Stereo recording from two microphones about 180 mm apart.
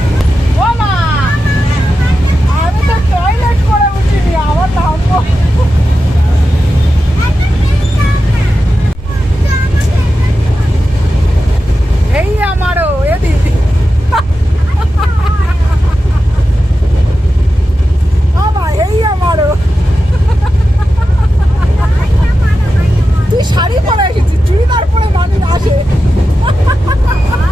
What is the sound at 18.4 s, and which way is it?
Vehicle, 20° right (ahead or behind).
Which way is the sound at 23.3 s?
25° right (ahead or behind).